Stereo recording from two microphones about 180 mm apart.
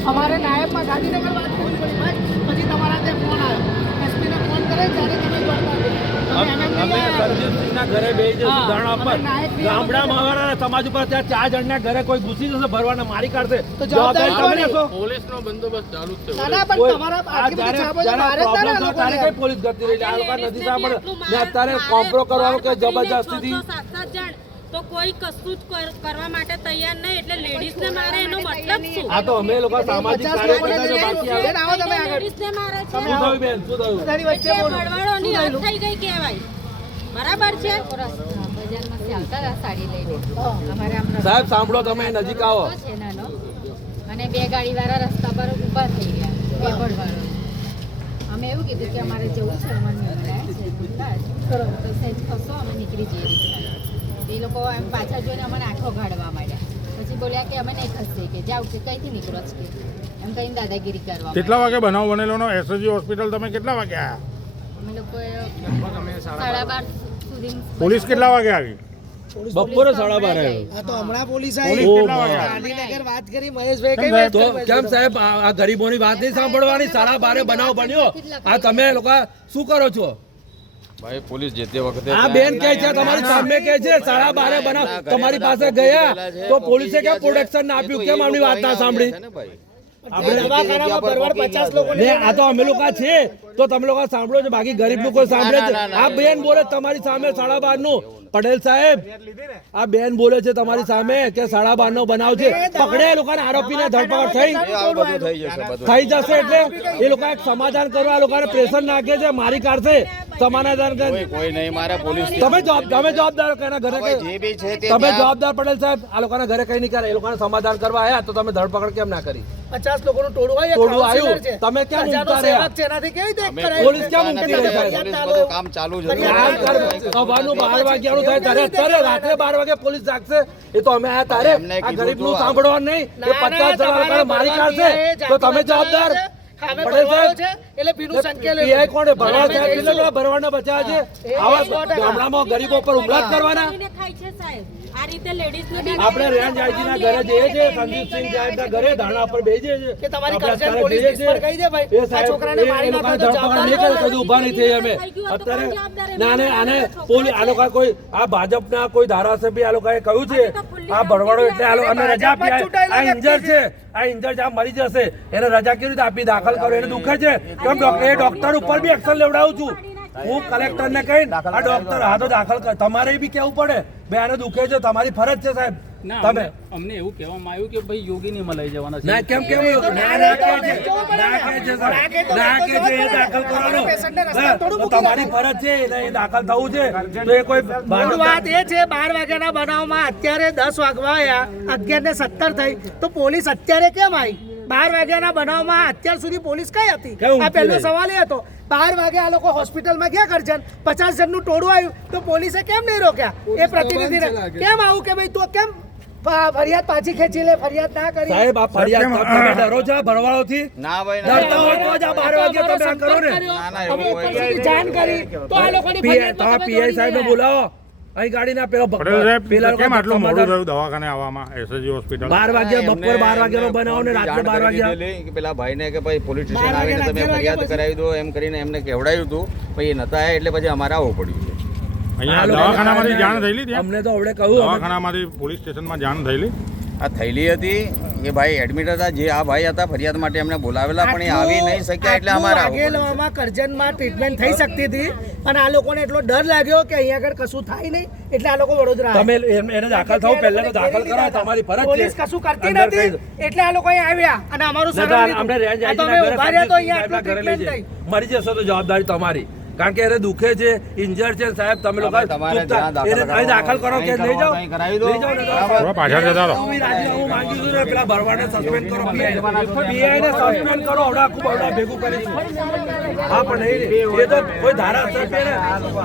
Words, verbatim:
અમારે નાયબમાં ગાંધીનગર વાત કરવી પડી ભાઈ, પછી તમારા ત્યાં ફોન આવ્યો, એસપીને ફોન કરે ત્યારે તમે સંજીવસિંહના ઘરે બેસી જશું ધરણા પર. ગામડામાં અમારા સમાજ ઉપર ત્યાં ચાર જણના ઘરે કોઈ ઘૂસી જશે ભરવાના મારી કાઢશે તો જવાબદારી તમે લેશો. પોલીસનો બંદોબસ્ત ચાલુ છે. ના પણ તમારા તારે કઈ પોલીસ ગતિ રહી આ લોકો નથી સાંભળે ને અત્યારે કોમ્પ્રો કરવાનું કે જબરજસ્તીથી તો કોઈ કશું જ કરવા માટે તૈયાર નહીં, એટલે લેડીઝને મારે એનો મતલબ શું? આ તો અમે લોકો સામાજિક કાર્યકર્તા છે બાકી આવે આવો તમે આગળ લેડીઝને મારે છે. શું થયું બેન, શું થયું? તારી વચ્ચે બોલો. બળવાળોની હદ થઈ ગઈ કહેવાય. બરાબર છે. બજારમાંથી આવતા સાડી લઈને અમારે આમ સાહેબ સાંભળો, તમે નજીક આવો છે નાનો અને બે ગાડી વાળા રસ્તા પર ઊભા થઈ ગયા બે બળવાળો. અમે એવું કીધું કે અમારે જવું છે, અમારે બોલાયા છે તો સહેજ ખસો અમે નીકળી જઈએ રિક્ષા. એ લોકો એમ પાછા જોઈને અમને આંખો ગાળવા માંડ્યા. પછી બોલ્યા કે અમે નહીં ખસશે કે જાવ કે કઈથી નીકળો જ કે એમ કહીને દાદાગીરી કરવા. કેટલા વાગે બનાવ બનેલો? એસએસજી હોસ્પિટલ તમે કેટલા વાગે આવ્યા? અમે લોકો સાડા બાર સુધી. પોલીસ કેટલા વાગે આવી? બપોરે સાડા બાર આવ્યો. તો હમણાં પોલીસ આવી ગાંધીનગર વાત કરી મહેશભાઈ કઈ તો કેમ સાહેબ આ ગરીબોની વાત નહીં સાંભળવાની? સાડા બારે બનાવ બન્યો, આ તમે લોકો શું કરો છો? ભાઈ પોલીસ જે તે વખતે આ બેન કહે છે તમારી સામે કહે છે સાડા બારે બનાવ તમારી પાસે ગયા તો પોલીસે કેમ પ્રોટેક્શન ના આપ્યું? કેમ આમની વાત ના સાંભળી? આ તો અમે લોકો છે તો તમે લોકો સાંભળો છો, બાકી ગરીબ લોકો સાંભળે છે. આ બેન બોલે તમારી સામે સાડા બાર નું. પટેલ સાહેબ આ બેન બોલે છે તમારી સામે કે સાડા બાર નો બનાવ છે. પકડે એ લોકોને આરોપીને ધરપકડ થઈ થઈ જશે એટલે એ લોકો સમાધાન કરવા આ લોકોને પ્રેશર નાખે છે, મારી કાઢશે. સમાધાન કોઈ નહીં મારે પોલીસ તમે તમે જવાબદાર કે એના ઘરે તમે જવાબદાર પટેલ સાહેબ આ લોકોના ઘરે કઈ નહીં કરે. એ લોકોને સમાધાન કરવા આવ્યા તો તમે ધરપકડ કેમ ના કરી? પચાસ લોકોનું ટોળું આવ્યું, તમે કેમ ઊંઘતા રહ્યા? પોલીસ કેમ ઊંઘતી રહી? કામ ચાલુ છે. સવારનું બાર વાગ્યાનું થાય ત્યારે અત્યારે રાત્રે બાર વાગે પોલીસ જાગશે? એ તો અમે આયા તારે આ ગરીબનું સાંભળવાનું નહીં. એ પચાસ જણા મારી કાઢશે તો તમે જવાબદાર પટેલ સાહેબ. એટલે પીનું સંકેલ પીઆઈ કોણે ભરવાડ સાહેબ કેટલા ભરવાડના બચ્ચા છે? આવા ગામડામાં ગરીબો પર હુમલા કરવાના થાય છે સાહેબ. આ રીતે લેડીઝ આપણે રેન્જ આઈજીના ઘરે જઈએ છીએ, સંજીવસિંહ સાહેબના ઘરે ધારણા પર બેસીએ છીએ કે તમારી કન્સર્ન પોલીસ પર કહી દે ભાઈ આ છોકરાને મારી નાખો તો જવાબદાર નહીં કરે. કદી ઊભા નહીં થઈ અમે અત્યારે નાને આને પોલીસ આ લોકો કોઈ આ ભાજપના કોઈ ધારાસભ્ય આ લોકોએ કહ્યું છે આ ભરવાડો એટલે આ લોકો અમે રજા આપી આ ઇન્જર છે આ ઇન્જર જ્યાં મરી જશે એને રજા કેવી રીતે આપી? દાખલ કરો એને દુખે છે કેમ? ડોક્ટર એ ડોક્ટર ઉપર બી એક્શન લેવડાવું છું હું કલેક્ટર ને કહીને આ ડોક્ટર હા તો દાખલ કર. તમારે બી કેવું પડે બે આને દુખે છે, તમારી ફરજ છે સાહેબ. તમે અમને એવું કહેવામાં આવ્યું કે ભાઈ યોગીને માં લઈ જવાના છે. ના કેમ કેમ ના ના કે છે ના કે છે ના કે છે એ દાખલ કરવાનો તમારી ફરજ છે એટલે એ દાખલ થવું છે. તો એ કોઈ વાત એ છે બાર વાગ્યાના બનાવમાં અત્યારે દસ વાગવા આવ્યા, અગિયાર ને સત્તર થઈ તો પોલીસ અત્યારે કેમ આવી? બાર વાગ્યાના બનાવમાં અત્યાર સુધી પોલીસ કઈ હતી? આ પહેલો સવાલ એ હતો. બાર વાગે આ લોકો હોસ્પિટલમાં ગયા કરજન પચાસ જણનું ટોળું આવ્યું તો પોલીસે કેમ નહીં રોક્યા? એ પ્રતિનિધિને કેમ આવું કે ભાઈ તો કેમ ફરિયાદ પાછી ખેંચી લે? ફરિયાદ ના કરી સાહેબ. આ ફરિયાદ તમે ડરો છો ભરવાડોથી? ના ભાઈ ડરતા હોય તો જ આ બાર વાગે તમે આ કરો ને. જાણ કરી તો આ લોકોની ફરિયાદ પીઆઈ સાહેબને બોલાવો. અહીં ગાડીના પેલો પેલા કેમ આટલું મોડું થયું દવાખાને આવવામાં? એસએસજી હોસ્પિટલ બાર વાગ્યા બપોર બાર વાગ્યાનો બનાવ ને રાત્રે બાર વાગ્યા પેલા ભાઈને કે ભાઈ પોલીસ સ્ટેશન આવીને તમે ફરિયાદ કરાવી દો એમ કરીને એમને કહેવડાવ્યું હતું. પછી એ નતા એટલે પછી અમારે આવવું પડ્યું છે. અહીંયા દવાખાનામાંથી જાણ થયેલી હતી અમને તો આવડે કહ્યું દવાખાનામાંથી પોલીસ સ્ટેશનમાં જાણ થયેલી આ થયેલી હતી. એ ભાઈ એડમિટ હતા જે આ ભાઈ હતા ફરિયાદ માટે એમને બોલાવેલા પણ એ આવી નહીં શક્યા એટલે અમારે આગેલવામાં કરજનમાં ટ્રીટમેન્ટ થઈ શકતી હતી પણ આ લોકોને એટલો ડર લાગ્યો કે અહીંયા આગળ કશું થાય નહીં એટલે આ લોકો વડોદરા તમે એને દાખલ થાવ પહેલા તો દાખલ કરો તમારી ફરજ છે. પોલીસ કશું કરતી નથી એટલે આ લોકો અહીં આવ્યા અને અમારું સલાહ આપણે રેન્જ આઈજીના ઘરે ઉભા રહ્યા તો અહીંયા આટલું ટ્રીટમેન્ટ થઈ મરી જશે તો જવાબદારી તમારી. કારણ કે એને દુખે છે ઇન્જર છે સાહેબ. તમે લોકો એને દાખલ કરો કે લઈ જાઓ લઈ જાઓ પાછળ જતા રહો. હું માંગુ છું ને પેલા ભરવાડને સસ્પેન્ડ કરો, પીઆઈ ને સસ્પેન્ડ કરો. આવડા ખૂબ આવડા ભેગું કરીશું. હા પણ નહીં એ તો કોઈ ધારાસભ્ય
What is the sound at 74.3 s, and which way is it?
A man's voice, 70° right (ahead or behind).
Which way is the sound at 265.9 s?
10° right (ahead or behind).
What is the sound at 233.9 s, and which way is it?
Speech, 60° right (ahead or behind).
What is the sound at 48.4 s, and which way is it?
Speech, 15° right (ahead or behind).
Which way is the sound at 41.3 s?
15° right (ahead or behind).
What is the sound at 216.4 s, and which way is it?
A man's voice, 60° right (ahead or behind).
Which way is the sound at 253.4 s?
5° right (ahead or behind).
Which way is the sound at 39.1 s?
5° right (ahead or behind).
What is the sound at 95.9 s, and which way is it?
A man's voice, 50° right (ahead or behind).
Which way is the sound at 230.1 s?
Centre (ahead or behind).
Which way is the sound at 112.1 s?
35° right (ahead or behind).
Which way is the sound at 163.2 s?
20° right (ahead or behind).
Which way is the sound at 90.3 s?
30° right (ahead or behind).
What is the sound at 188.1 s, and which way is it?
Speech, 5° left (ahead or behind).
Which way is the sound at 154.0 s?
25° right (ahead or behind).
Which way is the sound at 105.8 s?
40° right (ahead or behind).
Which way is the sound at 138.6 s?
20° right (ahead or behind).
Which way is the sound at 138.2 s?
5° right (ahead or behind).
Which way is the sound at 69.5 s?
35° right (ahead or behind).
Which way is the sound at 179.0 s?
60° right (ahead or behind).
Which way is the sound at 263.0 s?
15° right (ahead or behind).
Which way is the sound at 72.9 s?
50° left (ahead or behind).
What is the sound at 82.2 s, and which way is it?
Speech, 60° right (ahead or behind).